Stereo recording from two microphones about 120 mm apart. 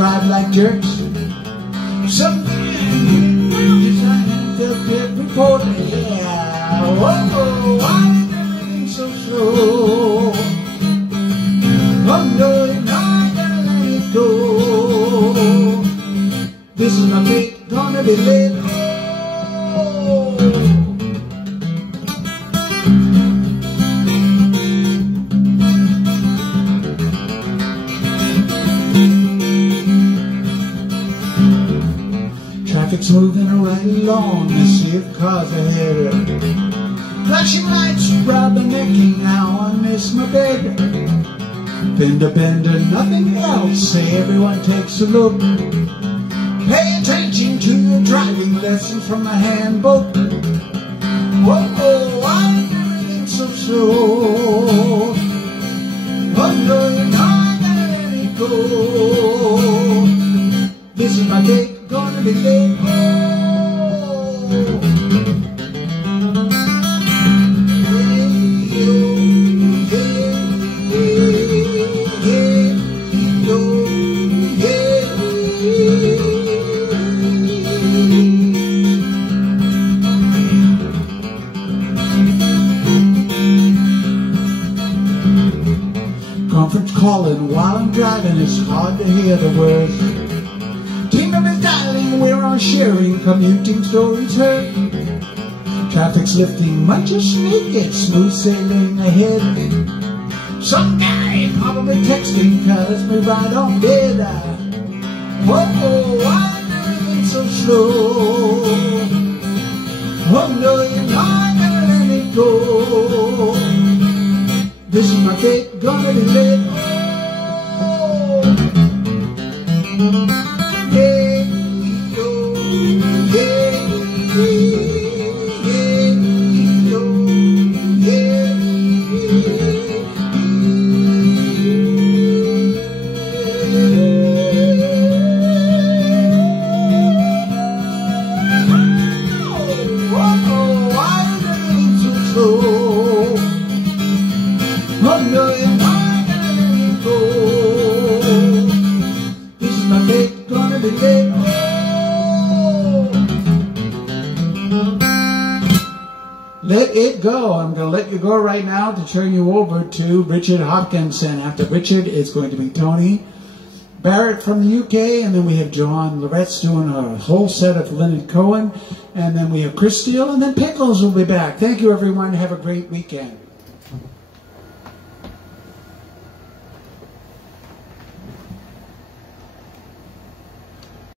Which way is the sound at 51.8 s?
45° right (ahead or behind).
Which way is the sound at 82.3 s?
45° right (ahead or behind).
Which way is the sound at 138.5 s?
45° right (ahead or behind).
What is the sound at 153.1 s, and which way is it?
Music, 45° right (ahead or behind).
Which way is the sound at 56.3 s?
40° right (ahead or behind).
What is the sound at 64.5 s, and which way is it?
Music, 45° right (ahead or behind).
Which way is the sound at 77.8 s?
45° right (ahead or behind).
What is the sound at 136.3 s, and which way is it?
Music, 45° right (ahead or behind).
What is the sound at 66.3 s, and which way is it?
Music, 45° right (ahead or behind).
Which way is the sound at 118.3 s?
40° right (ahead or behind).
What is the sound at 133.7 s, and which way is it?
Music, 45° right (ahead or behind).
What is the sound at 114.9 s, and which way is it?
Music, 45° right (ahead or behind).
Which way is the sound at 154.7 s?
40° right (ahead or behind).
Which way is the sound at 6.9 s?
45° right (ahead or behind).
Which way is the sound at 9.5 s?
45° right (ahead or behind).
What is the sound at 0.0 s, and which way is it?
Speech, 45° right (ahead or behind).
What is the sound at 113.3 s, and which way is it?
Music, 45° right (ahead or behind).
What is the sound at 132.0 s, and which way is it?
Music, 50° right (ahead or behind).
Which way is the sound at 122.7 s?
45° right (ahead or behind).